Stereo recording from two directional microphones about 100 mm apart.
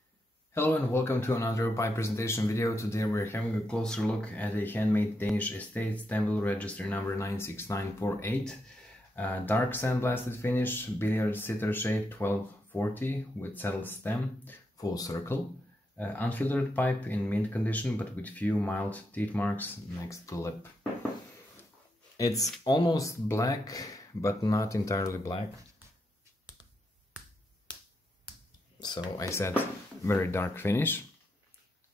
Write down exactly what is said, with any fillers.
Hello and welcome to another pie presentation video. Today we're having a closer look at a handmade Danish estate, Stanville Registry number nine six nine four eight. Uh, dark sandblasted finish, billiard sitter shape twelve forty with saddle stem, full circle. Uh, unfiltered pipe in mint condition but with few mild teeth marks next to the lip. It's almost black but not entirely black. So I said very dark finish.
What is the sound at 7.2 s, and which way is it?
Speech, 25° left (ahead or behind).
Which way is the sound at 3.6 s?
10° left (ahead or behind).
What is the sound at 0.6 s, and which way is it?
Speech, 20° left (ahead or behind).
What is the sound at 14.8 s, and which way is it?
Speech, 35° left (ahead or behind).